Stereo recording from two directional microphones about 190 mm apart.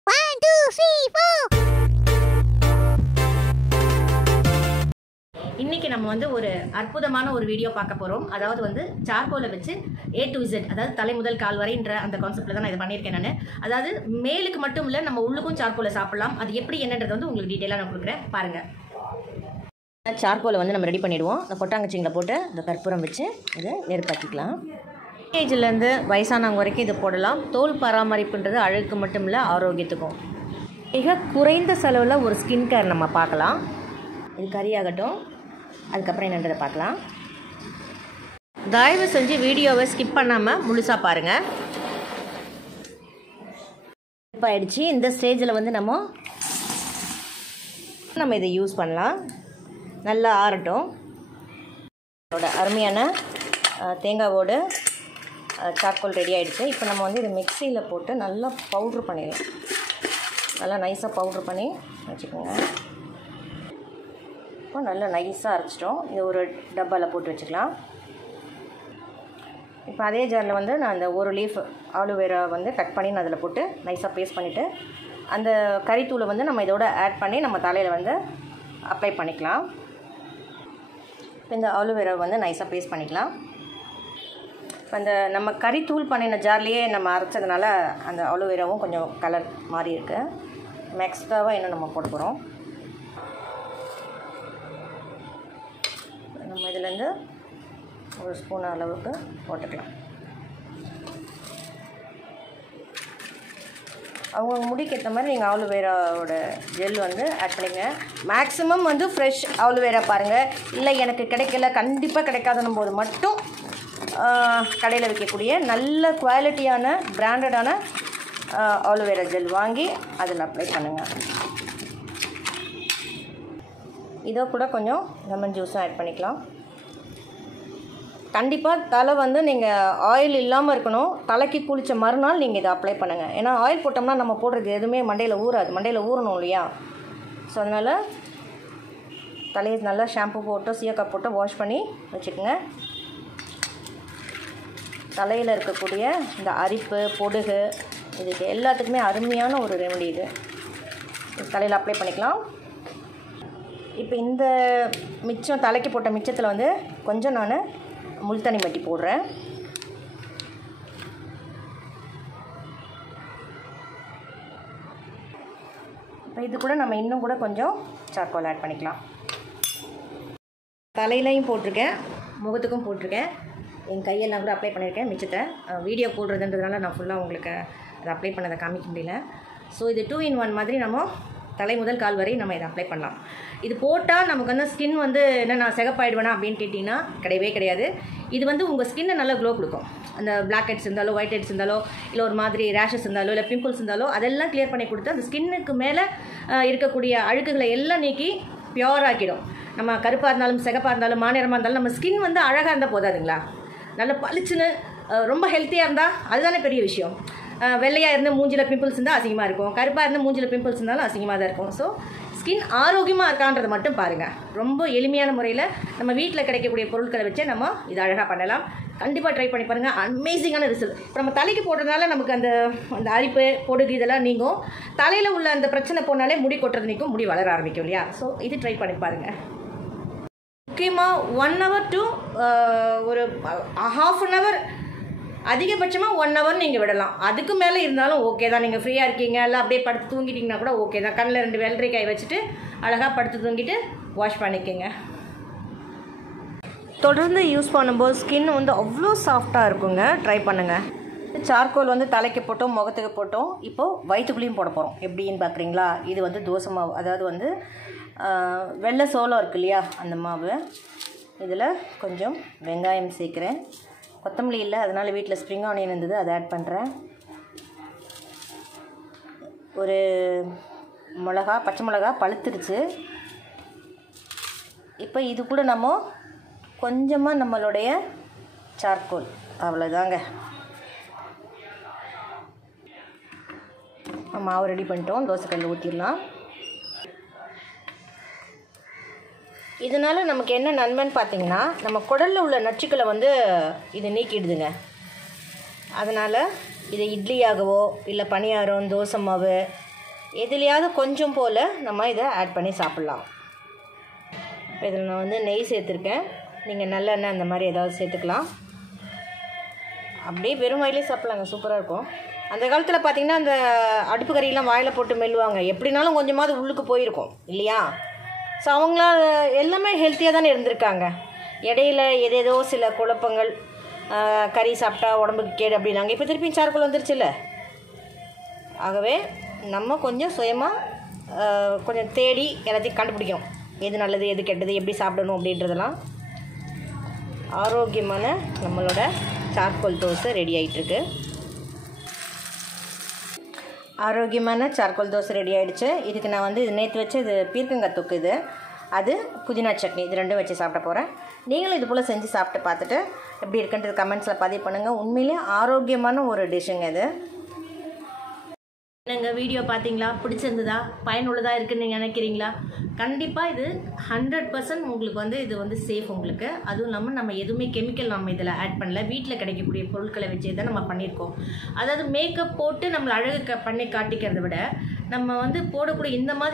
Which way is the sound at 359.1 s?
Centre (ahead or behind).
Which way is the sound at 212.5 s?
5° left (ahead or behind).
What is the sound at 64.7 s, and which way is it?
A woman's voice, 5° right (ahead or behind).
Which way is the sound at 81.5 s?
Centre (ahead or behind).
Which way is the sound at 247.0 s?
10° right (ahead or behind).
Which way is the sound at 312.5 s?
Centre (ahead or behind).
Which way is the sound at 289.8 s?
5° right (ahead or behind).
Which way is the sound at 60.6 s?
Centre (ahead or behind).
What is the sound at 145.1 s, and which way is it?
A woman's voice, 5° right (ahead or behind).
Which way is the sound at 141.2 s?
5° right (ahead or behind).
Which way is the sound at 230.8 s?
Centre (ahead or behind).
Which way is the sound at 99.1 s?
Centre (ahead or behind).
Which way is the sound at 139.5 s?
5° right (ahead or behind).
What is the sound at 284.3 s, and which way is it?
Speech, centre (ahead or behind).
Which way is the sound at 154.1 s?
10° right (ahead or behind).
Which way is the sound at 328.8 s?
Centre (ahead or behind).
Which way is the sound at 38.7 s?
Centre (ahead or behind).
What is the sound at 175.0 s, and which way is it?
A woman's voice, centre (ahead or behind).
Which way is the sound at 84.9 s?
5° right (ahead or behind).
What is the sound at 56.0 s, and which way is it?
Speech, centre (ahead or behind).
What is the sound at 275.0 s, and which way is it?
A woman's voice, 5° right (ahead or behind).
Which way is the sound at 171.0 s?
Centre (ahead or behind).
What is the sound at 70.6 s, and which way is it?
A woman's voice, 5° right (ahead or behind).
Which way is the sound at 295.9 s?
Centre (ahead or behind).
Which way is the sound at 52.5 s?
Centre (ahead or behind).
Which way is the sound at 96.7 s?
Centre (ahead or behind).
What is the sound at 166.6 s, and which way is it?
A woman's voice, 5° right (ahead or behind).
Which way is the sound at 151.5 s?
5° right (ahead or behind).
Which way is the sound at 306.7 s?
5° right (ahead or behind).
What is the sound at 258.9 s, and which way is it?
Speech, 10° right (ahead or behind).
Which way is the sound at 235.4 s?
Centre (ahead or behind).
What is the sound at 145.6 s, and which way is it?
Speech, 10° left (ahead or behind).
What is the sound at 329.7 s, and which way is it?
A woman's voice, centre (ahead or behind).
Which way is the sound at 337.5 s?
10° right (ahead or behind).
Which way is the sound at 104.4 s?
Centre (ahead or behind).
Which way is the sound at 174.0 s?
20° left (ahead or behind).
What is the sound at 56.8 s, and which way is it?
A woman's voice, 10° right (ahead or behind).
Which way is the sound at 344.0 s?
Centre (ahead or behind).